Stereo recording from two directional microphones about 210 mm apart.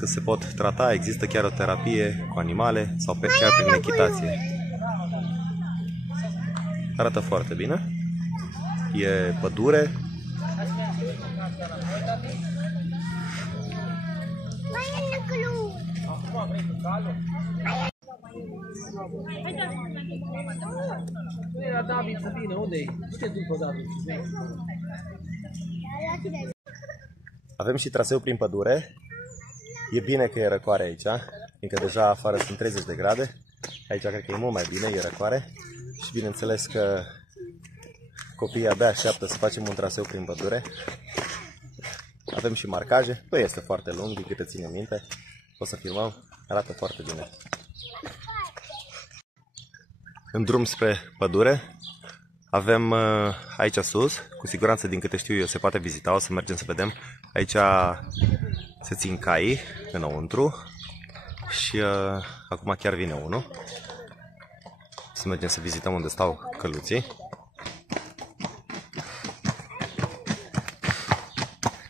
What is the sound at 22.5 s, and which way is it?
Speech, 50° left (ahead or behind).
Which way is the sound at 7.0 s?
5° right (ahead or behind).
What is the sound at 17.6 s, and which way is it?
Speech, 5° left (ahead or behind).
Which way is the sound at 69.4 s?
5° right (ahead or behind).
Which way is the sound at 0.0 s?
5° right (ahead or behind).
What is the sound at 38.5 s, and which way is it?
Speech, 15° right (ahead or behind).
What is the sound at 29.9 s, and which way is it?
Speech, 15° right (ahead or behind).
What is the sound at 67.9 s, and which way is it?
Tap, 35° right (ahead or behind).